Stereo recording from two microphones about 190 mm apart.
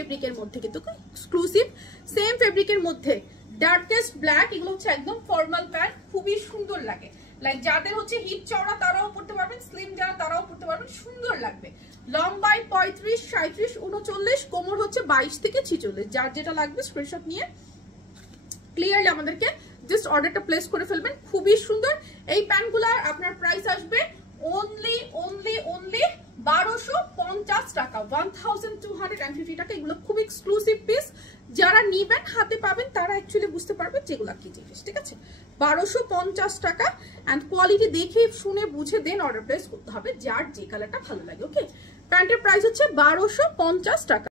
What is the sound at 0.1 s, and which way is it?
A woman's voice, 20° left (ahead or behind).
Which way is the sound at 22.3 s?
20° left (ahead or behind).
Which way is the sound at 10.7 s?
15° left (ahead or behind).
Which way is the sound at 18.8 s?
15° left (ahead or behind).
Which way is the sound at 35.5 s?
15° left (ahead or behind).